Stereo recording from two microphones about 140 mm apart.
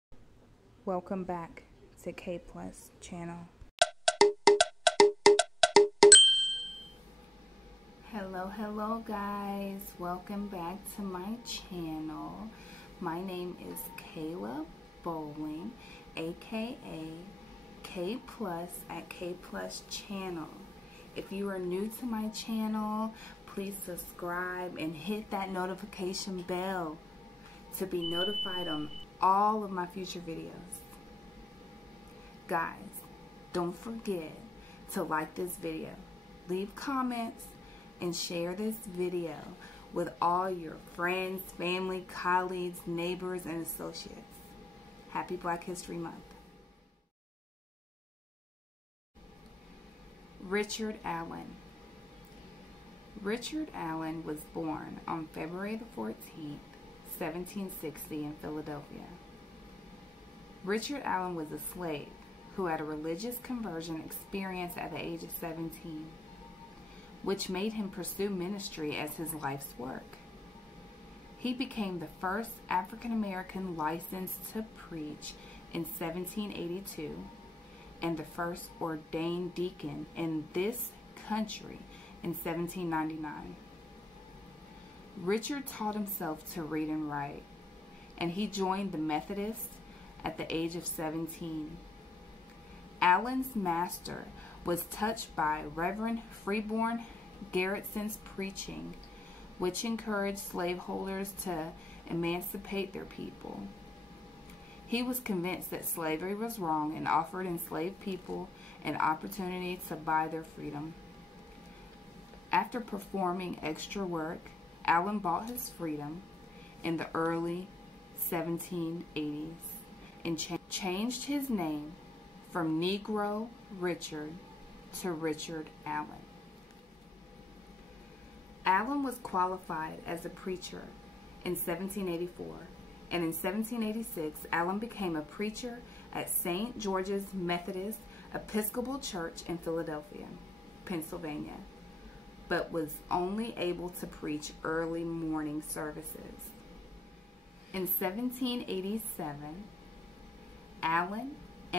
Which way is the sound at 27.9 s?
5° left (ahead or behind).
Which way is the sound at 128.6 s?
15° left (ahead or behind).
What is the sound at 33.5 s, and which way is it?
A woman's voice, 15° left (ahead or behind).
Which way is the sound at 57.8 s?
10° left (ahead or behind).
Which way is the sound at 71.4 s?
10° left (ahead or behind).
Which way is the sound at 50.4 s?
5° left (ahead or behind).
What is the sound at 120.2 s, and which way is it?
A woman's voice, 10° left (ahead or behind).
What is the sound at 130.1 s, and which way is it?
A woman's voice, 15° left (ahead or behind).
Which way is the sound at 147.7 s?
15° left (ahead or behind).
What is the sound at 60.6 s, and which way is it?
A woman's voice, 10° left (ahead or behind).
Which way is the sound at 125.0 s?
15° left (ahead or behind).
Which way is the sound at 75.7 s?
10° left (ahead or behind).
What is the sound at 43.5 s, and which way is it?
A woman's voice, 15° left (ahead or behind).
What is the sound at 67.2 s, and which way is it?
Speech, 10° left (ahead or behind).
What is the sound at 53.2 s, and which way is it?
Speech, 5° left (ahead or behind).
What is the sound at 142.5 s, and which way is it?
Speech, 15° left (ahead or behind).